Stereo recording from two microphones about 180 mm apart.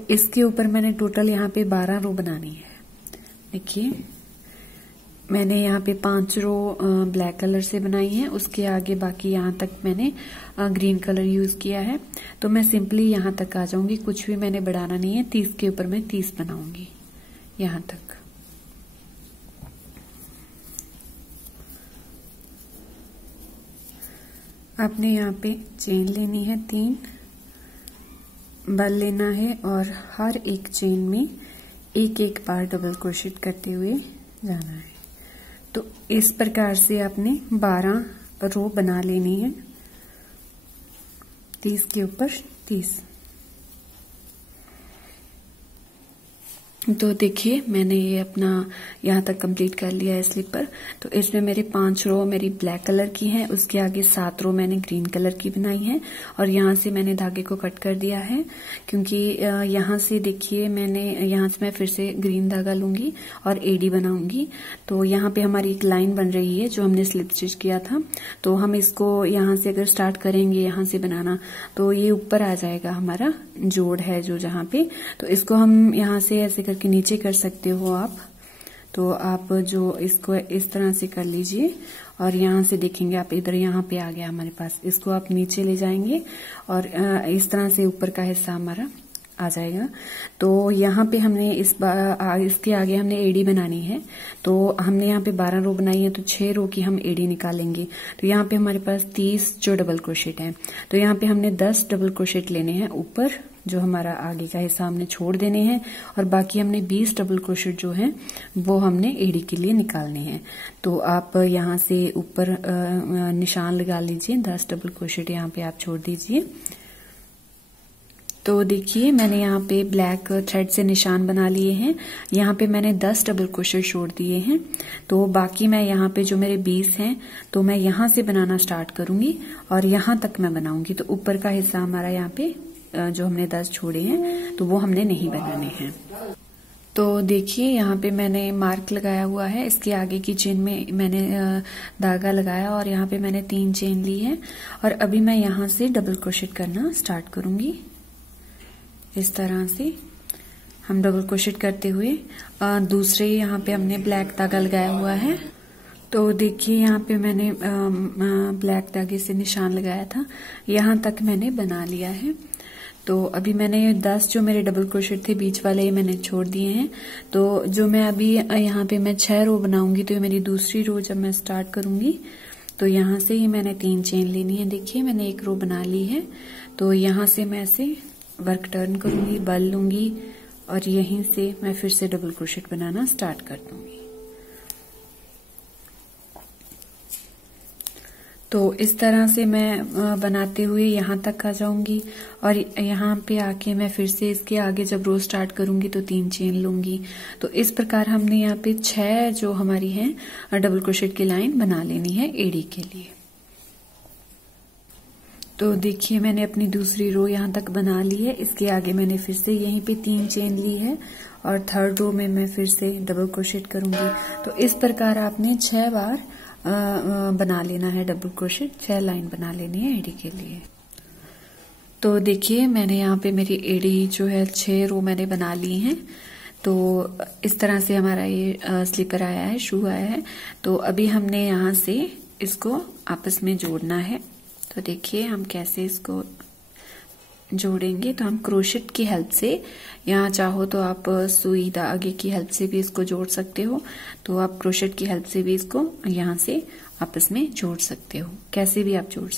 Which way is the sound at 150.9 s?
5° left (ahead or behind).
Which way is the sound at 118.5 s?
5° left (ahead or behind).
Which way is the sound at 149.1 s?
5° left (ahead or behind).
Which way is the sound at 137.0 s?
Centre (ahead or behind).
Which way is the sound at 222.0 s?
5° left (ahead or behind).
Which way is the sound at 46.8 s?
5° left (ahead or behind).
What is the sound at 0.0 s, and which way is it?
A woman's voice, 15° left (ahead or behind).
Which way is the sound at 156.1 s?
10° left (ahead or behind).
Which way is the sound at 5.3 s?
15° left (ahead or behind).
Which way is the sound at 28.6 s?
15° left (ahead or behind).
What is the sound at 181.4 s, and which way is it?
Speech, 5° left (ahead or behind).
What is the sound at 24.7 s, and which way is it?
Speech, 15° left (ahead or behind).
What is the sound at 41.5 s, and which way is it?
Speech, 15° left (ahead or behind).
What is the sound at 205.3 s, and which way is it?
Speech, centre (ahead or behind).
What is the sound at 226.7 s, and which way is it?
A woman's voice, 5° left (ahead or behind).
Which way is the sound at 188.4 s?
10° left (ahead or behind).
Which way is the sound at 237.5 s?
5° left (ahead or behind).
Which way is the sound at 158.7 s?
5° left (ahead or behind).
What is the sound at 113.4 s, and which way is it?
Speech, 10° left (ahead or behind).